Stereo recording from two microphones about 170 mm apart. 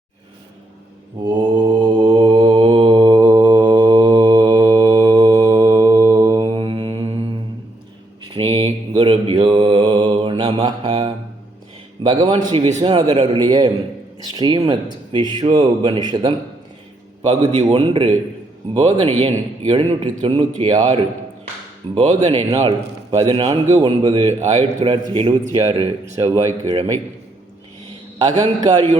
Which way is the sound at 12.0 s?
30° right (ahead or behind).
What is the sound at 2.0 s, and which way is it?
Mantra, 30° right (ahead or behind).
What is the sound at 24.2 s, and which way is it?
A man's voice, 40° right (ahead or behind).